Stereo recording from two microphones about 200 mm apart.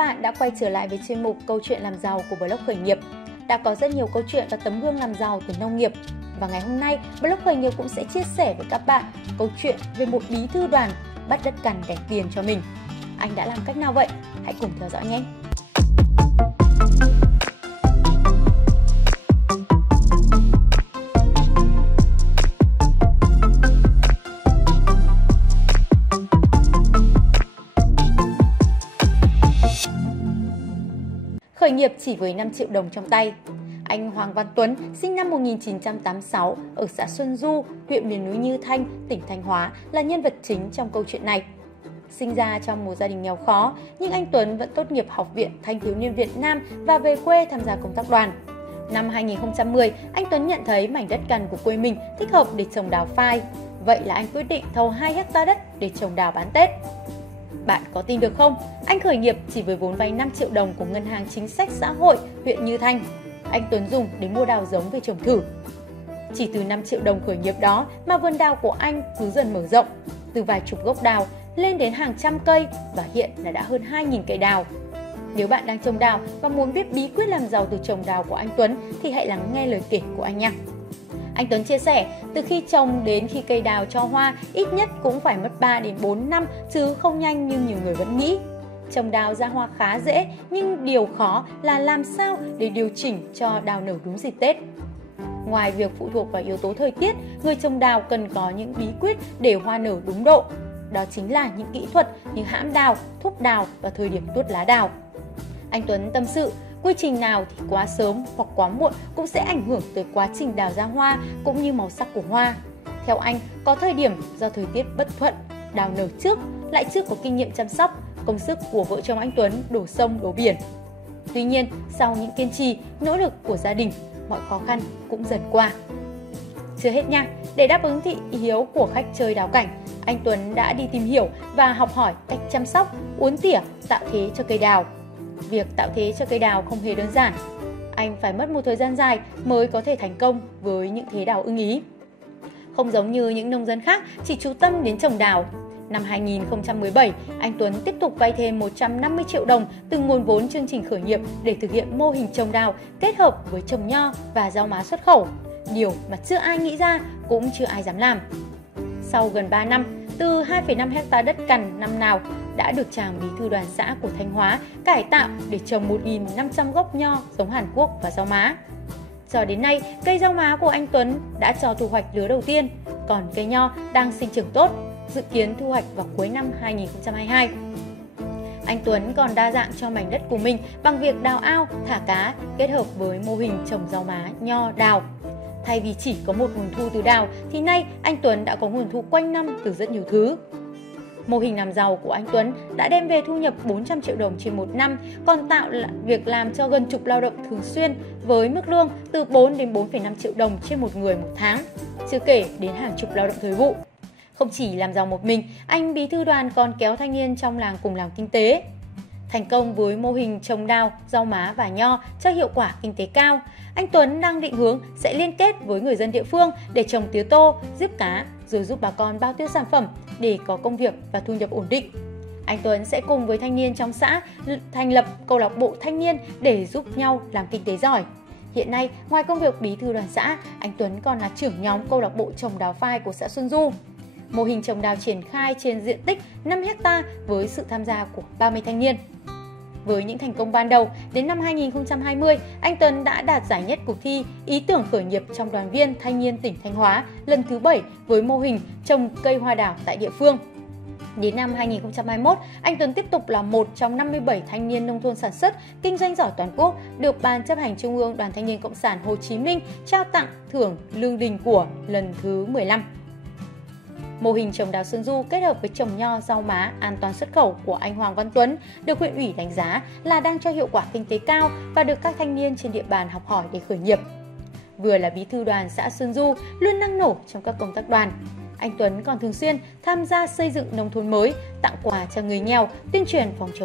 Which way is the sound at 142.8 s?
30° left (ahead or behind).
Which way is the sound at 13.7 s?
25° left (ahead or behind).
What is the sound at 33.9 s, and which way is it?
Music, 25° left (ahead or behind).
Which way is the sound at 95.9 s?
25° left (ahead or behind).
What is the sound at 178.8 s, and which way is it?
A woman's voice, 30° left (ahead or behind).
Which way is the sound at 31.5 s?
25° left (ahead or behind).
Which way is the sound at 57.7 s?
30° left (ahead or behind).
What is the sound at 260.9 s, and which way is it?
A woman's voice, 25° left (ahead or behind).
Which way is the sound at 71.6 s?
30° left (ahead or behind).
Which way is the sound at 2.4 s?
20° left (ahead or behind).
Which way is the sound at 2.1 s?
Centre (ahead or behind).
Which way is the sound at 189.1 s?
30° left (ahead or behind).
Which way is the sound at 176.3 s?
30° left (ahead or behind).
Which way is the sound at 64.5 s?
25° left (ahead or behind).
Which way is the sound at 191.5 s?
30° left (ahead or behind).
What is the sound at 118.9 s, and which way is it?
A woman's voice, 30° left (ahead or behind).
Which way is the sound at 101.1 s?
20° left (ahead or behind).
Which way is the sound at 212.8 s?
30° left (ahead or behind).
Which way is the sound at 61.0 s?
30° left (ahead or behind).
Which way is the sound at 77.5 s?
25° left (ahead or behind).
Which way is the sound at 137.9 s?
30° left (ahead or behind).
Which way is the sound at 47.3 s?
25° left (ahead or behind).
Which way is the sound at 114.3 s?
30° left (ahead or behind).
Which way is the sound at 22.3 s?
10° right (ahead or behind).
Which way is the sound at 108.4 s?
25° left (ahead or behind).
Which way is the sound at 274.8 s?
25° left (ahead or behind).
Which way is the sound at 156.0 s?
30° left (ahead or behind).